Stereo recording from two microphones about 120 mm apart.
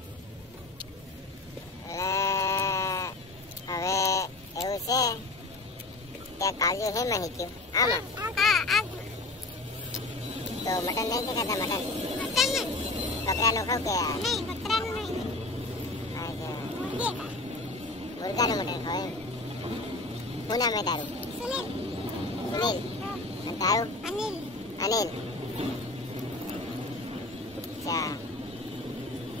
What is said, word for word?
હવે એવું છે ત્યાં કાજુ હે મહી ગયું આમાં તો મટન નહીં કે ખાતા મટન બકરાનું ખાવ કે નહીં બકરાનું નહીં મુર્ગાનું મટન ખાવ શું નામ હે તારું સુનિલ સુનિલ અને તારું અનિલ અનિલ અચ્છા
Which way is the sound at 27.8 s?
30° left (ahead or behind).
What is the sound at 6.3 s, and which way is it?
Speech, 30° left (ahead or behind).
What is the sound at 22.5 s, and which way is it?
Vehicle, 35° left (ahead or behind).